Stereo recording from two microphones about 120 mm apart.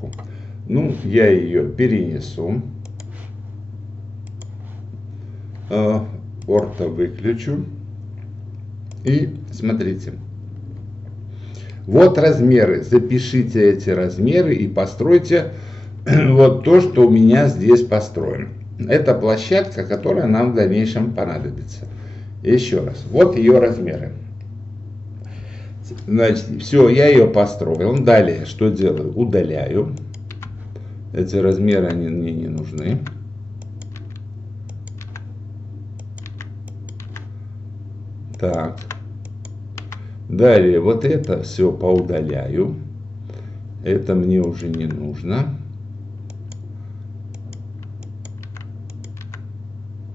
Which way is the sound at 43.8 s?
5° left (ahead or behind).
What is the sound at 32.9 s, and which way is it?
Speech, 20° left (ahead or behind).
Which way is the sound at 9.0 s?
Centre (ahead or behind).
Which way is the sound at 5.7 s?
Centre (ahead or behind).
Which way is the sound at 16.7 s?
Centre (ahead or behind).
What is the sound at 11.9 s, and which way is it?
A man's voice, centre (ahead or behind).